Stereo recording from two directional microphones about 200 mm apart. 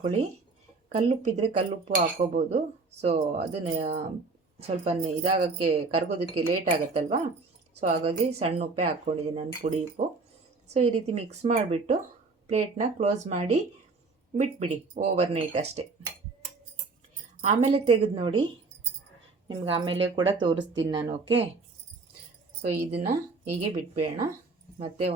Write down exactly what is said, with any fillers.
ಹಾಕೊಳ್ಳಿ. ಕಲ್ಲುಪ್ಪಿದ್ರೆ ಕಲ್ಲುಪ್ಪು ಹಾಕೋಬೋದು. ಸೊ ಅದನ್ನು ಸ್ವಲ್ಪ ಇದಾಗೋಕ್ಕೆ ಕರಗೋದಕ್ಕೆ ಲೇಟ್ ಆಗುತ್ತಲ್ವ, ಸೊ ಹಾಗಾಗಿ ಸಣ್ಣ ಉಪ್ಪೆ ಹಾಕ್ಕೊಂಡಿದ್ದೀನಿ ನಾನು, ಪುಡಿ ಉಪ್ಪು. ಸೊ ಈ ರೀತಿ ಮಿಕ್ಸ್ ಮಾಡಿಬಿಟ್ಟು ಪ್ಲೇಟ್ನ ಕ್ಲೋಸ್ ಮಾಡಿ ಬಿಟ್ಬಿಡಿ ಓವರ್ ನೈಟ್ ಅಷ್ಟೇ. ಆಮೇಲೆ ತೆಗೆದು ನೋಡಿ, ನಿಮ್ಗೆ ಆಮೇಲೆ ಕೂಡ ತೋರಿಸ್ತೀನಿ ನಾನು. ಓಕೆ, ಸೊ ಇದನ್ನು ಹೀಗೆ ಬಿಟ್ಬಿಡೋಣ. ಮತ್ತು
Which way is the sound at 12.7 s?
35° right (ahead or behind).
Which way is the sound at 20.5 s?
70° right (ahead or behind).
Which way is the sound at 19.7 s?
25° right (ahead or behind).